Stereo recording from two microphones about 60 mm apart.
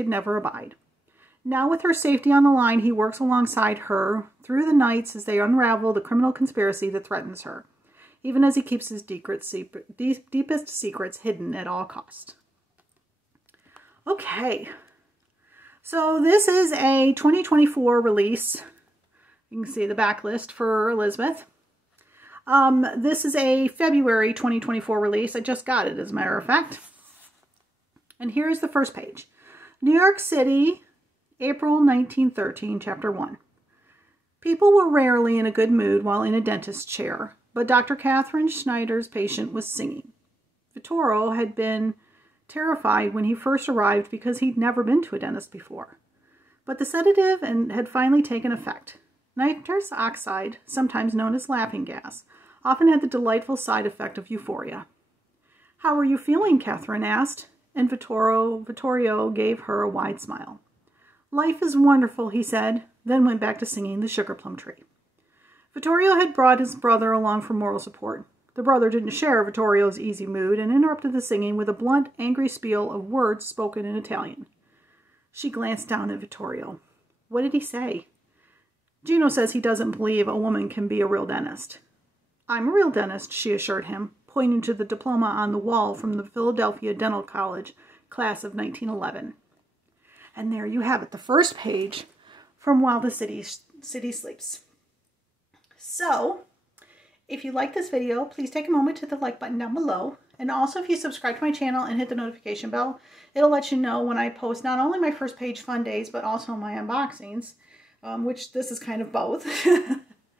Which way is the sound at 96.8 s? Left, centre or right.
Right.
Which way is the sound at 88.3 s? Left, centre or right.
Right.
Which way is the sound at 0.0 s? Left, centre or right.
Right.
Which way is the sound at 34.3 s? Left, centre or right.
Right.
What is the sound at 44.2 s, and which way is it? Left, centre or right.
Speech, right.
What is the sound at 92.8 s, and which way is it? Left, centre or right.
A woman's voice, right.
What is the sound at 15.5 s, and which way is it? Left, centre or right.
Speech, right.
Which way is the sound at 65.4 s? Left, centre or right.
Right.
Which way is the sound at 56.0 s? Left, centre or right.
Right.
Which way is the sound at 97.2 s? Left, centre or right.
Centre.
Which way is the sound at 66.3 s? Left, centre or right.
Right.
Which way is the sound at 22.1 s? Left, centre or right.
Right.